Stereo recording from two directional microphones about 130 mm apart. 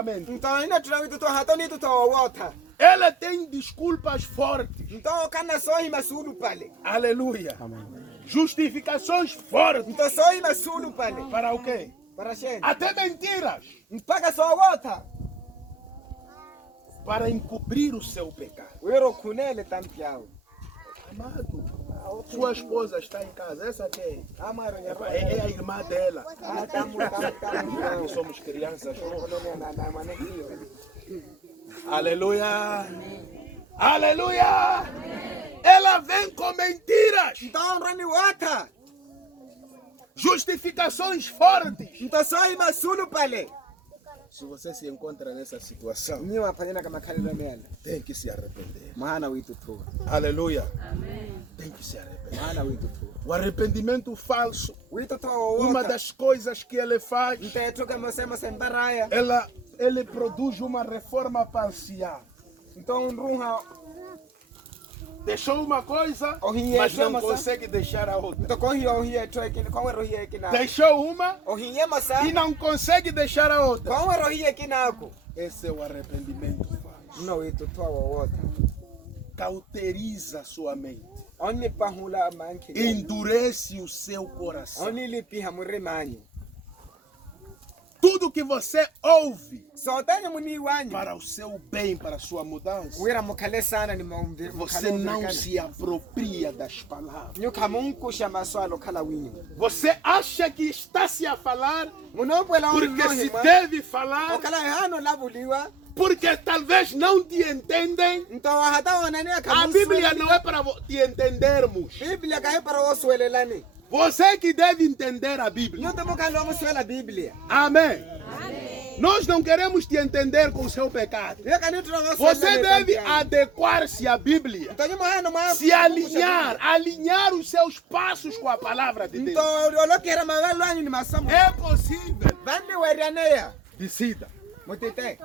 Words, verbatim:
Então ainda tirando tu hatoni tu water. Ela tem desculpas fortes. Então kana só imasulu pale. Aleluia. Amém. Justificações fortes. Então só imasulu pale. Para o quê? Para gente. Até mentiras. Mpaka só water. Para encobrir o seu pecado. Amado, sua esposa está em casa. Essa aqui é, é, é a irmã dela. Nós somos crianças. Aleluia. Aleluia. Ela vem com mentiras. Justificações fortes. Se você se encontra nessa situação, tem que se arrepender. Aleluia. Amém. Tem que se arrepender. O arrependimento falso, uma das coisas que ele faz, ela, ele produz uma reforma parcial. Então, deixou uma coisa, mas não consegue deixar a outra. Deixou uma e não consegue deixar a outra. Esse é o arrependimento falso. Cauteriza sua mente. Endurece o seu coração. Tudo que você ouve para o seu bem, para a sua mudança, você não se apropria das palavras. Você acha que está se a falar porque se deve falar, porque talvez não te entendem. A Bíblia não é para te entendermos. Você que deve entender a Bíblia. Amém. Amém. Nós não queremos te entender com o seu pecado. Você deve adequar-se à Bíblia. Se alinhar, alinhar os seus passos com a palavra de Deus. É possível. Decida.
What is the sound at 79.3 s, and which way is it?
Speech, 20° left (ahead or behind).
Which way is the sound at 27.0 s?
15° right (ahead or behind).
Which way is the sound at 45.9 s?
25° left (ahead or behind).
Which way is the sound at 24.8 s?
15° left (ahead or behind).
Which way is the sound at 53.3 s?
25° left (ahead or behind).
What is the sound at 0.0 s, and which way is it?
A man's voice, 20° left (ahead or behind).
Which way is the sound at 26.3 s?
25° right (ahead or behind).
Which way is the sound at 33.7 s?
20° left (ahead or behind).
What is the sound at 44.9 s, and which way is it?
Speech, 25° left (ahead or behind).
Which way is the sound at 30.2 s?
20° right (ahead or behind).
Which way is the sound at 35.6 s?
25° left (ahead or behind).